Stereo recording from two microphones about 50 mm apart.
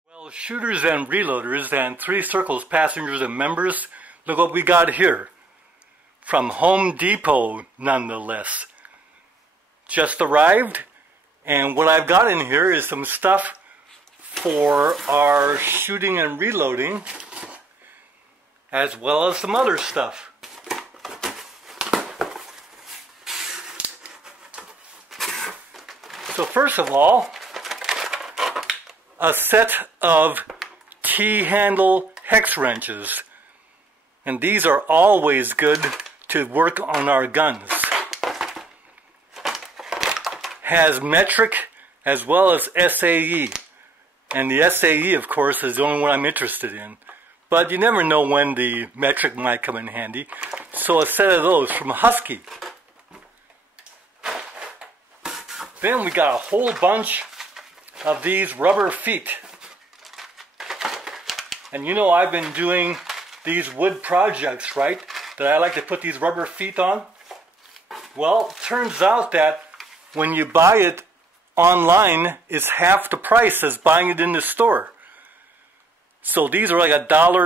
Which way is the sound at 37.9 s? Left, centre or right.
Centre.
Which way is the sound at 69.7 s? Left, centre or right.
Centre.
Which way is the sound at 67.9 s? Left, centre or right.
Centre.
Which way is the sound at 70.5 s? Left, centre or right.
Right.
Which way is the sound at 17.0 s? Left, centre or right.
Centre.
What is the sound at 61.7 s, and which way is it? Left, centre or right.
A man's voice, right.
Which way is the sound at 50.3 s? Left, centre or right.
Right.